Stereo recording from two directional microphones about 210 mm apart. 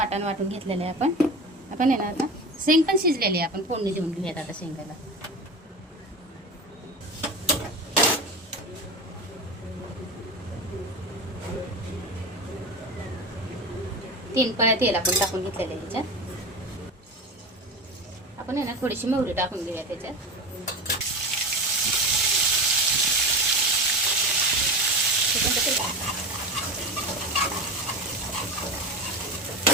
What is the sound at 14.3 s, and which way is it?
A woman's voice, 15° right (ahead or behind).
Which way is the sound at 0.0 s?
30° right (ahead or behind).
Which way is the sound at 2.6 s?
45° right (ahead or behind).